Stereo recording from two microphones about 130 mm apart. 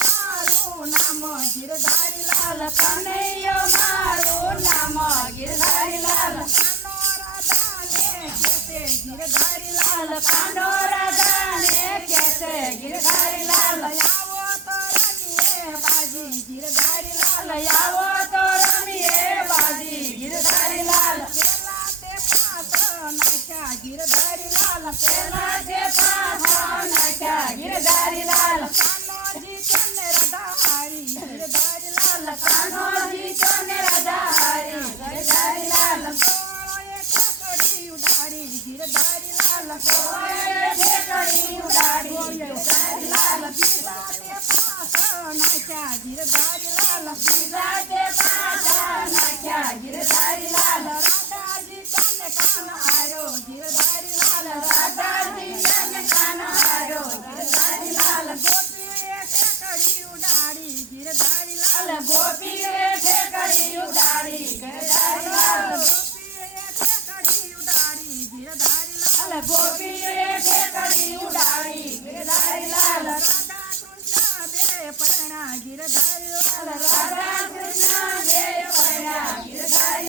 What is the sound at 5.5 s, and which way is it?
Music, 15° right (ahead or behind).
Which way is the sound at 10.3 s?
10° left (ahead or behind).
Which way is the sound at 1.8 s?
15° right (ahead or behind).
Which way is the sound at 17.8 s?
5° left (ahead or behind).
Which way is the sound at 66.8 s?
15° right (ahead or behind).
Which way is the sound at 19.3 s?
5° left (ahead or behind).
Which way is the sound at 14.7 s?
20° right (ahead or behind).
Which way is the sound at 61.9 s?
10° left (ahead or behind).